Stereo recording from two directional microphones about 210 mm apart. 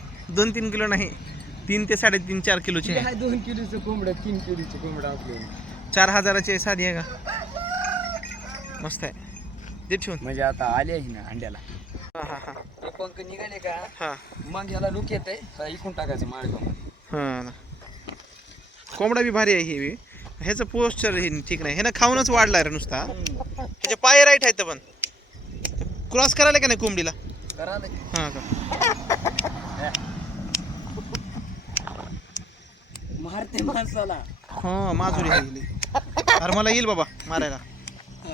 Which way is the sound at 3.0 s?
50° right (ahead or behind).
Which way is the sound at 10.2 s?
10° right (ahead or behind).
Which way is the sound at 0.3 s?
10° left (ahead or behind).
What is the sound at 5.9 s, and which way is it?
Speech, 10° left (ahead or behind).